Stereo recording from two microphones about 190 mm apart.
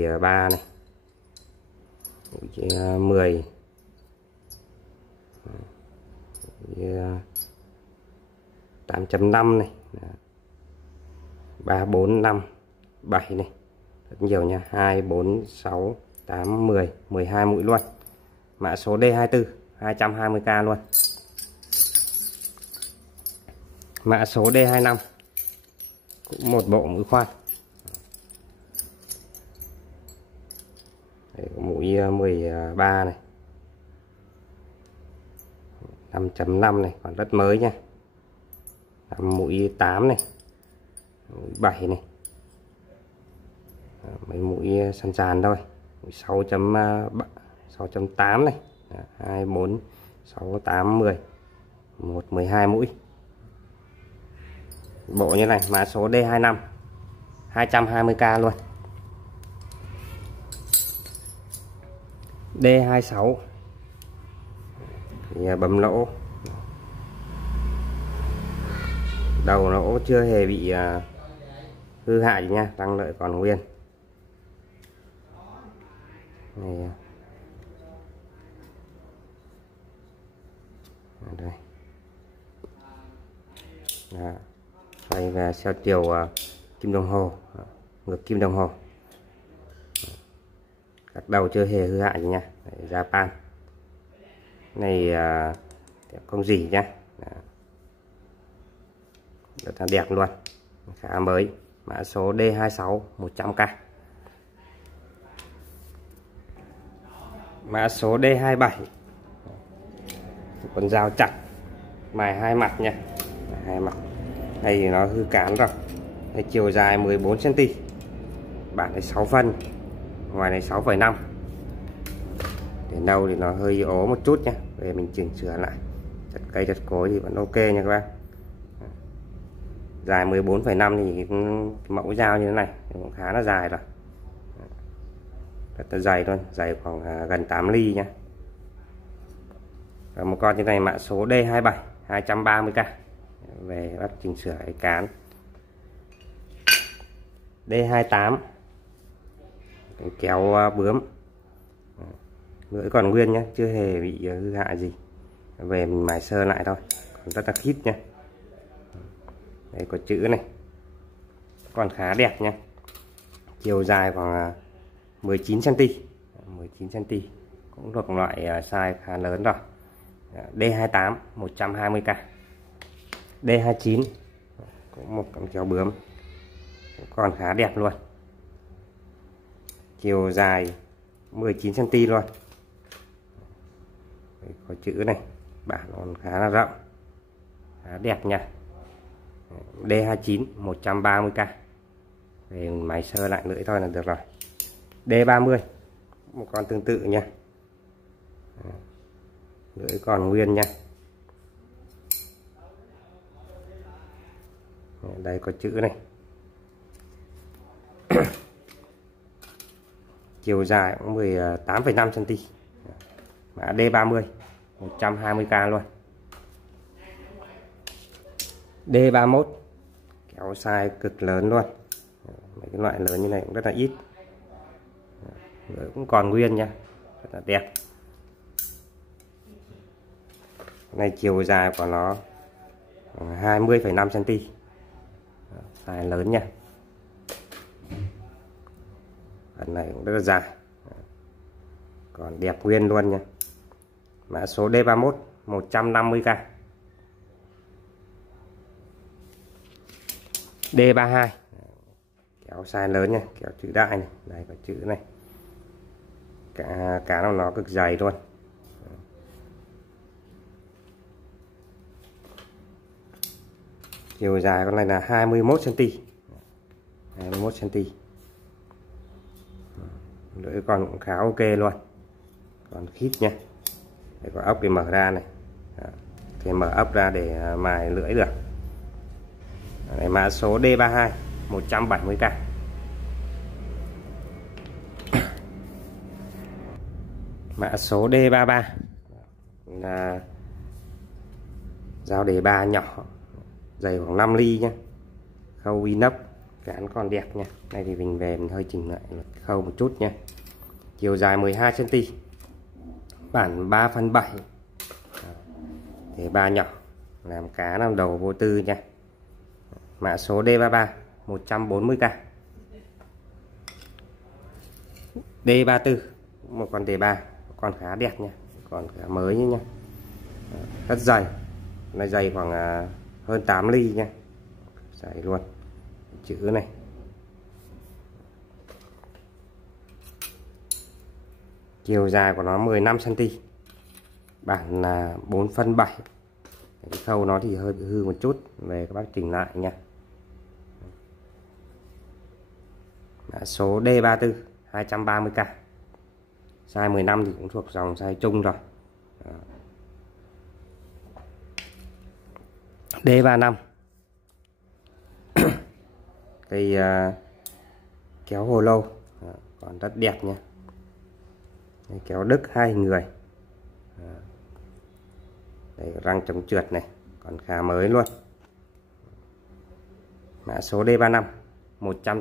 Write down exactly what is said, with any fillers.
ba này, mười, tám chấm năm này, ba bốn năm bảy này, rất nhiều nha, hai bốn sáu tám mười, mười hai mũi luôn. Mã số D hai tư hai trăm hai mươi k luôn. Mã số D hai năm cũng một bộ mũi khoan. Đây, mũi mười ba này, năm chấm năm này, còn rất mới nha. Mũi tám này, mũi bảy này, mấy mũi sàn sàn thôi. Mũi sáu chấm tám này, hai bốn sáu tám mười, một mười hai mũi. Bộ như này, mã số D hai năm hai trăm hai mươi k luôn. D hai sáu thì bấm lỗ, đầu lỗ chưa hề bị uh, hư hại nha, răng lợi còn nguyên. Này, ở đây. Đó. Xoay về theo chiều uh, kim đồng hồ, ngược kim đồng hồ. Các đầu chưa hề hư hại nha. Đấy, Japan này uh, không gì nhá, rất là đẹp luôn, khá mới. Mã số D hai sáu một trăm k. Mã số D hai bảy, con dao chặt mài hai mặt nha, hai mặt đây thì nó hư cán rồi. Đây, chiều dài mười bốn xăng ti mét, bản này sáu phân, ngoài này sáu phẩy năm. Đến đâu thì nó hơi ố một chút nhé, về mình chỉnh sửa lại. Chặt cây chặt cối thì vẫn ok nha các bác. Dài mười bốn phẩy năm thì cái mẫu dao như thế này cũng khá là dài rồi, rất là dày luôn, dày khoảng gần tám ly nha. Và một con như này mã số D hai bảy hai trăm ba mươi k, về bắt chỉnh sửa cái cán. D hai tám kéo bướm, lưỡi còn nguyên nhé, chưa hề bị hư hại gì, về mình mài sơ lại thôi, còn rất là khít nha. Đây có chữ này, còn khá đẹp nha, chiều dài khoảng mười chín xăng ti mét, mười chín xăng ti mét, cũng thuộc loại size khá lớn rồi. D hai tám một trăm hai mươi k. D hai chín cũng một con kéo bướm, cũng còn khá đẹp luôn, chiều dài mười chín xăng ti mét luôn. Đây có chữ này, bản còn khá là rộng, khá đẹp nha. D hai chín một trăm ba mươi k, về máy sơ lại lưỡi thôi là được rồi. D ba mươi một con tương tự nha, lưỡi còn nguyên nha. Đây có chữ này. Chiều dài cũng mười tám phẩy năm xăng ti mét, mã D ba mươi, một trăm hai mươi k luôn. D ba mốt kéo size cực lớn luôn. Mấy cái loại lớn như này cũng rất là ít. Lưỡi cũng còn nguyên nha, rất là đẹp. Này chiều dài của nó hai mươi phẩy năm xăng ti mét, size lớn nha. Phần này cũng rất là dài, còn đẹp nguyên luôn nha. Mã số D ba mốt, một trăm năm mươi k. D ba hai kéo size lớn nha, kéo chữ đại này, đây có chữ này. Cả cá nó nó cực dày luôn. Chiều dài con này là hai mươi mốt xăng ti mét, hai mươi mốt xăng ti mét. Lưỡi còn cũng khá ok luôn, còn khít nha. Đây có ốc để mở ra này. Đó. Thì mở ốc ra để mài lưỡi được. Đây, mã số D ba hai, một trăm bảy mươi k. Mã số D ba ba là dao đề ba nhỏ, dày khoảng năm ly nhé, khâu inox, cán còn đẹp nha. Đây thì mình về mình hơi chỉnh lại khâu một chút nha. Chiều dài mười hai xăng ti mét, bản ba phân bảy, đề ba nhỏ, làm cá làm đầu vô tư nha. Mã số D ba ba, một trăm bốn mươi k. D ba tư, một con đề ba còn khá đẹp nha, còn khá mới nha, rất dày. Này dày khoảng hơn tám ly nha, dày luôn. Chữ này chiều dài của nó mười lăm xăng ti mét, bản là bốn phân bảy. Cái khâu nó thì hơi hư một chút, về các bác chỉnh lại nha. Mã số D ba tư, hai trăm ba mươi k. Size mười lăm thì cũng thuộc dòng size chung rồi. D ba năm cây uh, kéo hồ lô, à, còn rất đẹp nha. Đây, kéo đứt hai người. À, đây răng chống trượt này, còn khá mới luôn. Mã số D ba năm, một trăm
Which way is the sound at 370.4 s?
15° left (ahead or behind).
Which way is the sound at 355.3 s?
30° left (ahead or behind).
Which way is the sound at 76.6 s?
20° left (ahead or behind).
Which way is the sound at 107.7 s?
5° left (ahead or behind).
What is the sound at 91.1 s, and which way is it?
Speech, 15° left (ahead or behind).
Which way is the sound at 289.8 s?
10° left (ahead or behind).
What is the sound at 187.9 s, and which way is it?
Speech, 5° left (ahead or behind).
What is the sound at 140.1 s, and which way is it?
Speech, 10° left (ahead or behind).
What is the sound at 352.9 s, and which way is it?
Speech, 60° left (ahead or behind).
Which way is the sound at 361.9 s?
15° left (ahead or behind).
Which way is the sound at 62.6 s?
45° right (ahead or behind).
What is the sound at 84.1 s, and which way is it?
Speech, 15° left (ahead or behind).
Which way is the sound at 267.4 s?
15° left (ahead or behind).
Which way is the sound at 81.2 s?
15° left (ahead or behind).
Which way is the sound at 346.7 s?
25° left (ahead or behind).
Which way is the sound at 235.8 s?
10° left (ahead or behind).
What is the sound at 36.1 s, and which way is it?
Speech, 25° left (ahead or behind).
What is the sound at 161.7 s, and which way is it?
Speech, 5° left (ahead or behind).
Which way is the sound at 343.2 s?
20° left (ahead or behind).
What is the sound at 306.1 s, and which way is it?
Speech, 25° left (ahead or behind).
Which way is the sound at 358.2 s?
15° left (ahead or behind).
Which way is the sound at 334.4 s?
20° left (ahead or behind).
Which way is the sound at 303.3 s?
20° left (ahead or behind).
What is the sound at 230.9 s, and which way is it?
Speech, 15° left (ahead or behind).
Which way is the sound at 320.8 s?
20° left (ahead or behind).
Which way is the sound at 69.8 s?
20° left (ahead or behind).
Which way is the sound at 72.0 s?
15° left (ahead or behind).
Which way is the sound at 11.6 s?
25° left (ahead or behind).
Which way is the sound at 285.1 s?
35° right (ahead or behind).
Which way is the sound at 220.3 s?
10° left (ahead or behind).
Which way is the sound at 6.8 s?
30° left (ahead or behind).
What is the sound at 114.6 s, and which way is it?
Speech, 15° left (ahead or behind).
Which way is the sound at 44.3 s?
25° left (ahead or behind).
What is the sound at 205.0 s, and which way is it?
Speech, 15° left (ahead or behind).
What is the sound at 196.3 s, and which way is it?
Speech, 5° left (ahead or behind).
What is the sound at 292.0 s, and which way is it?
Speech, 20° left (ahead or behind).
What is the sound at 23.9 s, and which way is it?
Speech, 60° left (ahead or behind).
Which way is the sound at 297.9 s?
10° left (ahead or behind).